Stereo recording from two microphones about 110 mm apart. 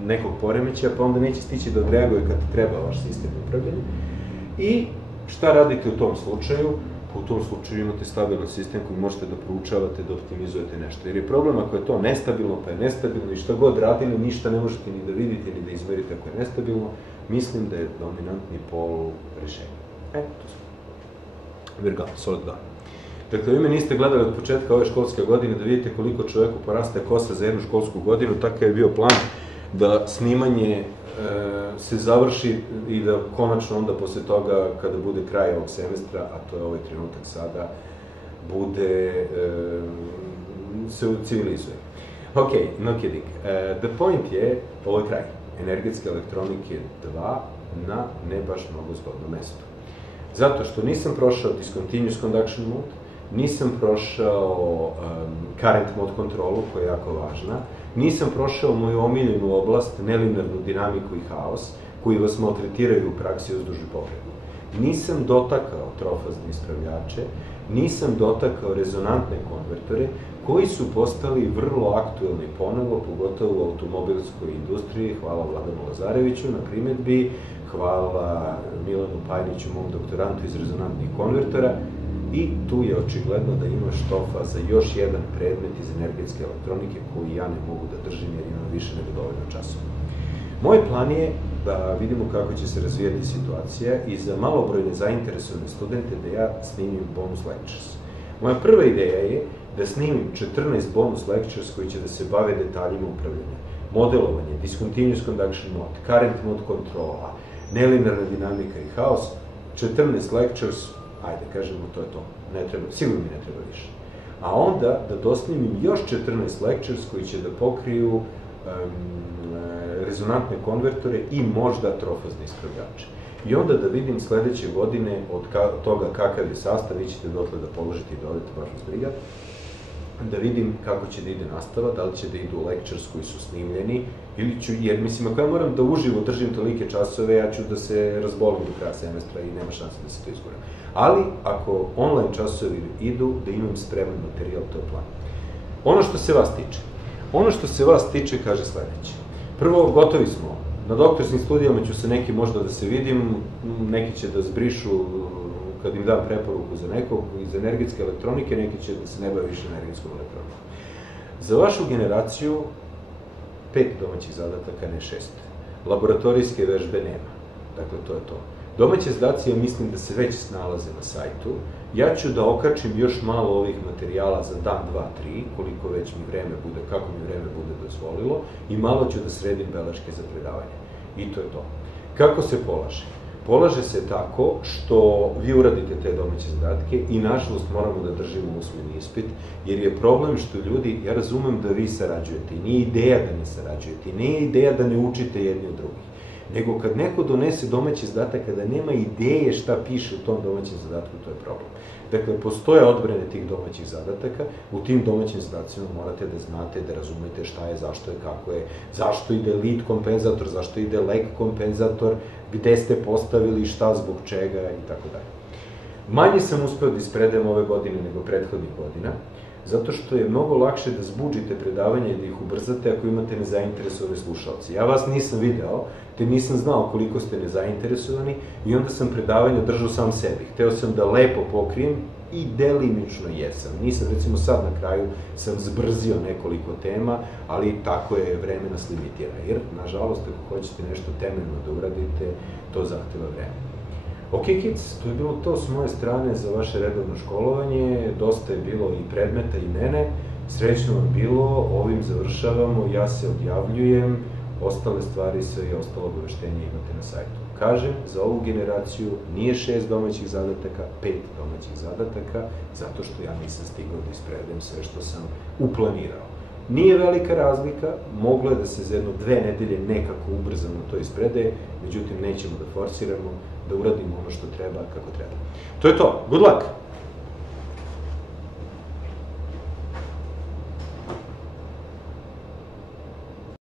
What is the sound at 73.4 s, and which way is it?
A man's voice, 15° right (ahead or behind).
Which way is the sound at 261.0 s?
15° right (ahead or behind).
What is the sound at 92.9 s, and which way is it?
A man's voice, 20° right (ahead or behind).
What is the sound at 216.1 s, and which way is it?
Speech, 15° right (ahead or behind).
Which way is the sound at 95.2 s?
15° right (ahead or behind).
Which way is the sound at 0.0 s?
15° right (ahead or behind).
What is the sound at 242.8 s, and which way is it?
Speech, 15° right (ahead or behind).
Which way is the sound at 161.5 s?
15° right (ahead or behind).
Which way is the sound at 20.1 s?
15° right (ahead or behind).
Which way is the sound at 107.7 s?
15° right (ahead or behind).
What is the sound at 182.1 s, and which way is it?
Speech, 15° right (ahead or behind).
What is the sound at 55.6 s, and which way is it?
Speech, 15° right (ahead or behind).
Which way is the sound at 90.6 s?
15° right (ahead or behind).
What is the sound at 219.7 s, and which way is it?
Speech, 15° right (ahead or behind).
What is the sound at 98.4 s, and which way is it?
Speech, 15° right (ahead or behind).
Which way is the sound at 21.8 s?
10° right (ahead or behind).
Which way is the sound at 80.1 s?
15° right (ahead or behind).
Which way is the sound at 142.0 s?
15° right (ahead or behind).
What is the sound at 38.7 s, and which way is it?
Speech, 15° right (ahead or behind).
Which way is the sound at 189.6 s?
10° right (ahead or behind).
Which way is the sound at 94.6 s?
15° right (ahead or behind).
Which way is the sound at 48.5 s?
15° right (ahead or behind).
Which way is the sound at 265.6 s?
15° right (ahead or behind).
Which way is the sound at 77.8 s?
15° right (ahead or behind).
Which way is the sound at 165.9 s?
10° right (ahead or behind).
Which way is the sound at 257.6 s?
15° right (ahead or behind).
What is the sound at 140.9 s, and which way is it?
Speech, 15° right (ahead or behind).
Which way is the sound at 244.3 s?
15° right (ahead or behind).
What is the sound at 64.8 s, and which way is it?
Speech, 15° right (ahead or behind).